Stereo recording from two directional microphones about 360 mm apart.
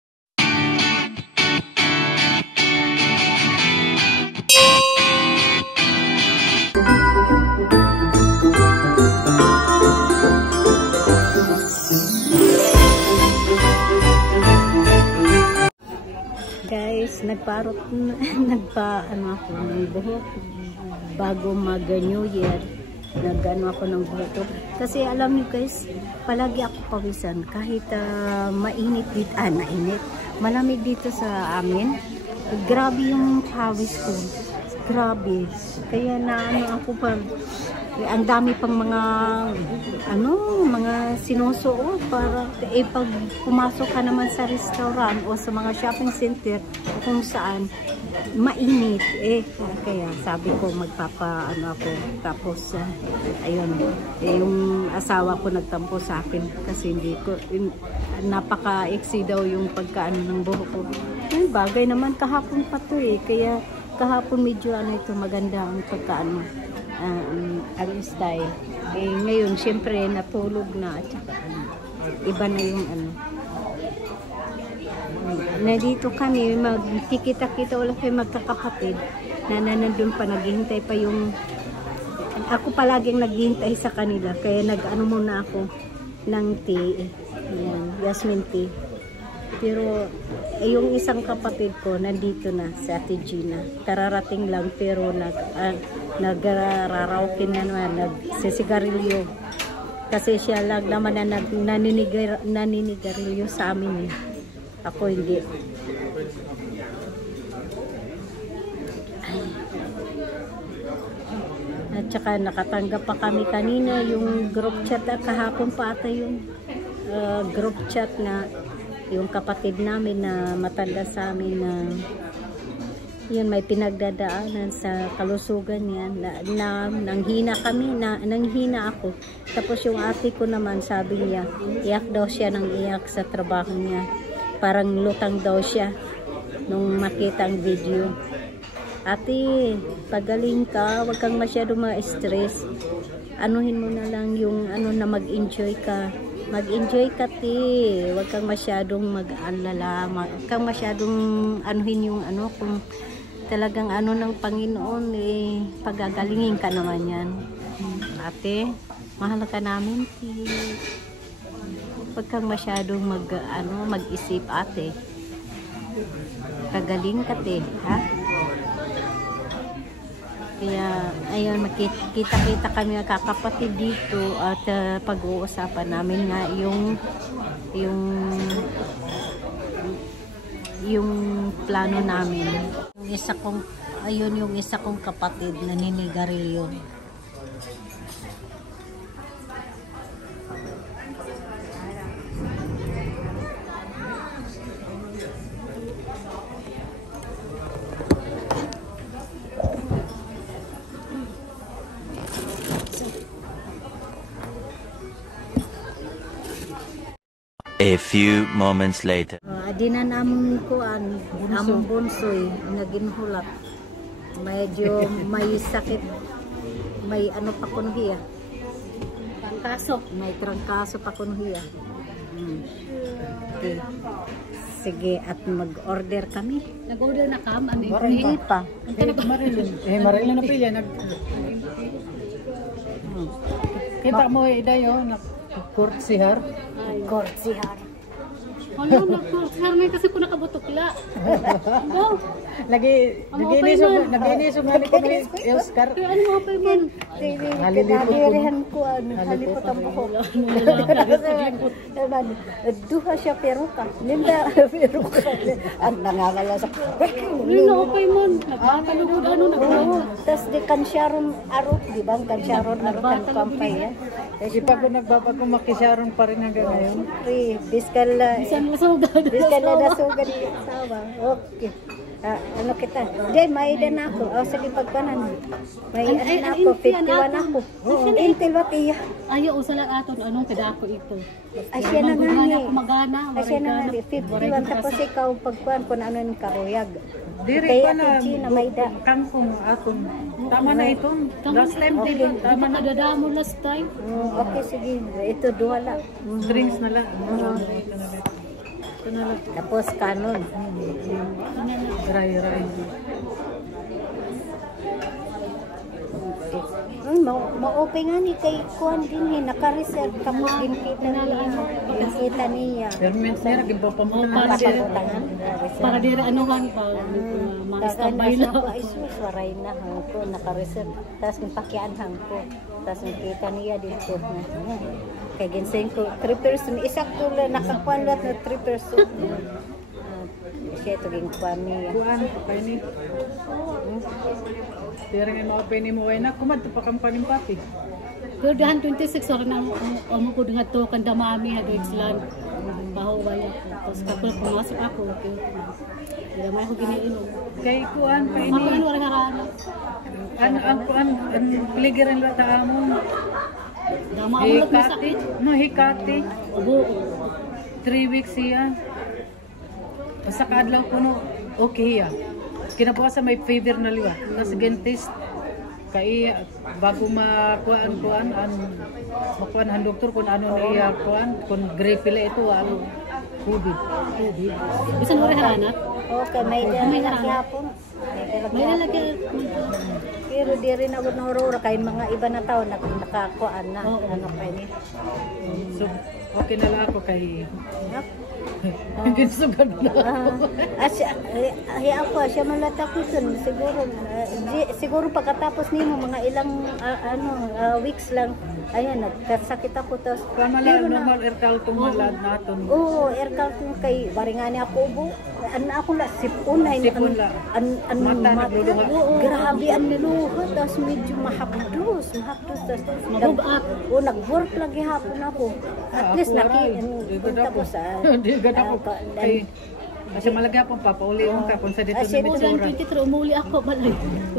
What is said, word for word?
Guys, nagparot nagpa ano ako ng buhok bago mag New Year. Nagano ako ng buhok kasi alam niyo guys, palagi ako pawisan kahit uh, mainit dito, ah mainit, malamig dito sa amin. Grabe yung pawis ko, grabe. Kaya na ano ako pa, ang dami pang mga ano, mga sinusuot para eh, pag pumasok ka naman sa restaurant o sa mga shopping center kung saan mainit eh, kaya sabi ko magpapa ano ako, tapos uh, ayun, eh, yung asawa ko nagtampo sa akin kasi hindi ko in, napaka-eksi daw yung pagkaano ng buhok ko. Yung bagay naman kahapon pa to eh, kaya kahapon medyo ano ito, maganda ang pagkaano, um, ang style. Eh, ngayon syempre natulog na at saka ano, iba na yung ano. Na dito kami magkikita-kita ulit kayo magkakapatid na nandun pa, naghihintay pa yung ako palaging naghihintay sa kanila, kaya nag-ano muna ako ng tea, yan, Yasmin tea. Pero eh, yung isang kapatid ko nandito na, si Ate Gina, kararating lang pero nag uh, nagrararaukin na naman, nagsisigarilyo kasi siya lang naman na nag, naninigar, naninigarilyo sa amin eh. Ako hindi. At saka nakatanggap pa kami kanina yung group chat, at kahapon pa ata yung uh, group chat na yung kapatid namin na matanda sa amin na yun may pinagdadaanan sa kalusugan yan na, na nanghina kami, na nanghina ako. Tapos yung ate ko naman sabi niya iyak daw siya ng iyak sa trabaho niya, parang lutang daw siya nung makita ang video. Ate, pagaling ka, wag kang masyado ma-stress, anuhin mo na lang yung ano na mag-enjoy ka. Mag-enjoy ka, te. Wag kang masyadong mag-alala, wag kang masyadong anuhin yung ano, kung talagang ano ng Panginoon, eh, pagagalingin ka naman yan. Ate, mahal ka namin, te. Wag kang masyadong mag, ano, mag-isip, ate. Pagaling ka, te, ha? Kaya, ayun, makikita-kita kami kakapatid dito at uh, pag-uusapan namin nga yung yung yung plano namin. Yung isa kong, ayun, yung isa kong kapatid na naninigarilyo. A few moments later. Uh, Adi na namin ko ang among bunsoy, naginhulak. Medyo may sakit. May ano pa kunhiya. Trangkaso. May trangkaso pa kunhiya. Hmm. Okay. Sige, at mag-order kami. Nag-order na kam? Ano yung pa? Eh, Marilyn. Eh, Marilyn na pila. Nag hmm. Kita mo eh, dayo, nag-courtsihar. Courtsihar. Wala, nag-courtsihar na kasi ko nakabutukla. Go! Lagi, nag-inisog nga ni kami, Oscar. Kaya ano mga pa man? Nalilihan ko, halipot ang buhok. Duha siya peruka. Linda, peruka. Ang nangangala sa Lino pa man. Nagbatalugod ano, nagbatalugod. Tapos di kansyaron arok, di ba? Kansyaron arok ang kampay. Di pa ko nagbabag kung makisyaron pa rin hanggang ngayon. Biskal Biskal na sugan yung asawa. Okay. Uh, ano kita? Hindi, may edad na ako. O, sige, pagkanan. May edad na ako. fifty-one ako. Intil ba, tiya? Ayaw, usa lang ato. Anong kada ako ito? Ay, siya na nga ni. Ay, siya na nga ni. fifty-one. Tapos ikaw, pagkuhan ko na ano yung karuyag. Diri pa na. Kangkong akong. Tama na ito. Last time, diba? Tama na. Dadamo last time. Okay, sige. Ito, duha lang. Drinks na lang. Tapos kanon. Ray-ray. Hmm, ma-open nga ni kay Kuan din eh. Naka-reserve ka mo din kita niya. Nakita niya. Permit niya, naging pa pamamahan siya. Para dira anuhan pa. Mag-stambay lang. Ay, suswaray na hang ko. Naka-reserve. Tapos may pakian hang ko. Tapos nakita niya dito. Kaya ginseng ko, three person. Isa ko lang, nakakuan lahat na three person. Siya ito ginkuan niya. Kuan, kapay ni. Tira nga ma-open ni mo. Ay na, kumad ito pa kampaning papi. Pero dahan twenty-six, oras na umukod nga ito, kanda mami, nag-exland. Bahuway ako. Tapos kapag pumasok ako, okay. Hindi naman ako giniinom. Kay kuan, pa ini. Ako ano, wala karana. Ano, ang kuan, ang piligiran lang taa mo. Dama ako lang masakit. No, hikati. Obo. Three weeks siya. Basta kaadlaw ko no, okay ya. Kinabukasan may fever na liwa. Nasa dentist. Kaya bago makuan-kuan, an makuan ang doktor kung ano niya kuan, kung grade pila ito, ano, COVID. COVID. Bisan mo rin harana? Okay, may lalaki hapon. May lalaki. Pero di rin ako naurura kay mga iba na tao na nakakuan na. Oh, ano pa ni. So, okay na lang ako kay... Ang ginsugan na ako. Ay ako, siya malatakusan. Siguro, siguro pagkatapos nimo mga ilang ano weeks lang, ayan, nagkasakit ako. Tapos, pero normal air calcium malad natin. Oo, air calcium kay baringani ako ubo. Ano ako la, sipon na. Sipon la. Ang mata, grabe ang niluha. Tapos medyo mahapdos. Mahapdos. Tapos, nag-up. O, nag-work lagi hapon ako. At least, nakita ko sa... Ganda ako kay kasi malagay akong papauli yung kapon sa dito na Mitsura. Kasi twenty-three umuli ako balay.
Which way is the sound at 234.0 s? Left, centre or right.
Left.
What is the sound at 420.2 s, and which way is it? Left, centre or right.
A man's voice, left.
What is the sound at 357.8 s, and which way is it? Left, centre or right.
Speech, left.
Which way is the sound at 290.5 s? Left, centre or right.
Left.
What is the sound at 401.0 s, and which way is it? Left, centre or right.
A man's voice, left.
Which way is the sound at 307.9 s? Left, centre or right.
Centre.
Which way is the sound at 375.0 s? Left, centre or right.
Centre.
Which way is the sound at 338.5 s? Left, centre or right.
Centre.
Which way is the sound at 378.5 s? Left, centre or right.
Centre.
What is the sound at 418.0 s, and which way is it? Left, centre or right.
A man's voice, left.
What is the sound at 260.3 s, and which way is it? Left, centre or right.
A woman's voice, centre.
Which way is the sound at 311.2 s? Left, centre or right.
Centre.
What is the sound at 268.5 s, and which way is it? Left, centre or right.
A woman's voice, centre.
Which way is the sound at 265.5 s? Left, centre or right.
Left.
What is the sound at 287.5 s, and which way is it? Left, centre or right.
A woman's voice, left.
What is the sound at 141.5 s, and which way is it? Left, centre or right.
Speech, centre.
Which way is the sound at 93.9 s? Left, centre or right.
Centre.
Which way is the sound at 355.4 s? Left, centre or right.
Left.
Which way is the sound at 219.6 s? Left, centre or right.
Centre.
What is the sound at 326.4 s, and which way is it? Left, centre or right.
A woman's voice, centre.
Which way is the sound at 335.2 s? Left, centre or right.
Left.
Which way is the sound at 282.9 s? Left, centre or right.
Centre.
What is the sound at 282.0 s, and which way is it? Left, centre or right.
A woman's voice, centre.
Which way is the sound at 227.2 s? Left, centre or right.
Right.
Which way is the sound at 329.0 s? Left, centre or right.
Centre.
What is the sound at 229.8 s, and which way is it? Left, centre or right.
Speech, centre.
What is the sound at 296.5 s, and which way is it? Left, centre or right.
A woman's voice, left.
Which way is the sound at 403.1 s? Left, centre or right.
Centre.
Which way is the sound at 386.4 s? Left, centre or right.
Left.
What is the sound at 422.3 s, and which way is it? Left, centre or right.
Speech, centre.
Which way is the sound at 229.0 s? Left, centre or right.
Right.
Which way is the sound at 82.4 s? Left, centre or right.
Centre.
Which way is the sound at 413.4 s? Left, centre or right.
Centre.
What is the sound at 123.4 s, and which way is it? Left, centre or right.
A woman's voice, centre.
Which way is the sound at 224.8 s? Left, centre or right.
Centre.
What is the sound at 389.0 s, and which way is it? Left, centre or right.
A woman's voice, left.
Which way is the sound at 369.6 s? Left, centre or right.
Left.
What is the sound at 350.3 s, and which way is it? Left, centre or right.
Speech, left.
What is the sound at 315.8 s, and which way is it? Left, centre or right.
A woman's voice, centre.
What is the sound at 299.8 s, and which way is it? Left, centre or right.
A woman's voice, centre.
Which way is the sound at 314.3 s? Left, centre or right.
Centre.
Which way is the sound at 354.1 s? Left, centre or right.
Centre.